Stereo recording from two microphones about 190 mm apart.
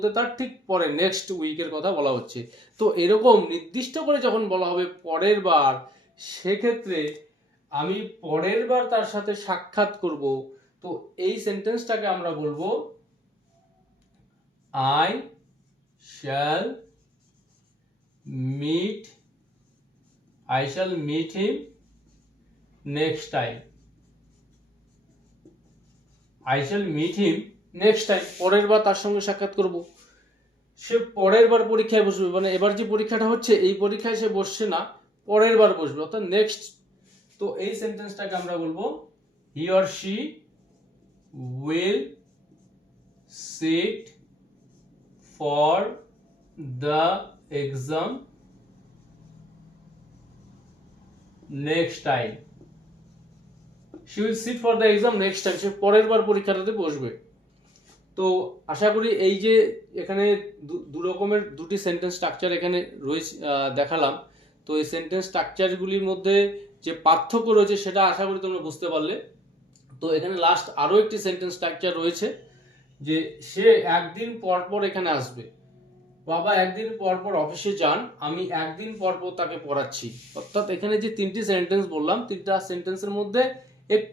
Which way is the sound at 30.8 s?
20° right (ahead or behind).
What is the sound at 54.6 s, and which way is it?
Speech, 15° right (ahead or behind).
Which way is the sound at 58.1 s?
20° right (ahead or behind).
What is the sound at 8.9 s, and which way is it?
Speech, 20° right (ahead or behind).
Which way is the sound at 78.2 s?
20° right (ahead or behind).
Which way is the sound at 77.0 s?
30° right (ahead or behind).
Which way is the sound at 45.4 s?
Centre (ahead or behind).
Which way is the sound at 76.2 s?
20° right (ahead or behind).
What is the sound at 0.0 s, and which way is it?
Speech, 20° right (ahead or behind).